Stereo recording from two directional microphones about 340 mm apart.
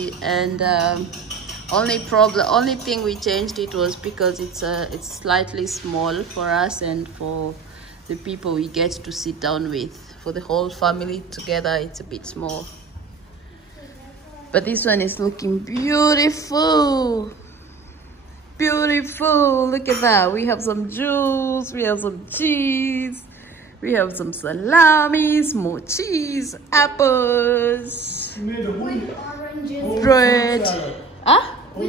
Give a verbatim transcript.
and um, only problem only thing we changed it was because it's a it's slightly small for us and for the people we get to sit down with. For the whole family together, it's a bit small. But this one is looking beautiful. Beautiful. Look at that. We have some jewels. We have some cheese. We have some salamis, more cheese, apples, bread. Huh?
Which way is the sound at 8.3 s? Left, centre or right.
Centre.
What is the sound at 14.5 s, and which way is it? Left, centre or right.
A woman's voice, centre.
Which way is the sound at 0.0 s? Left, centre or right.
Centre.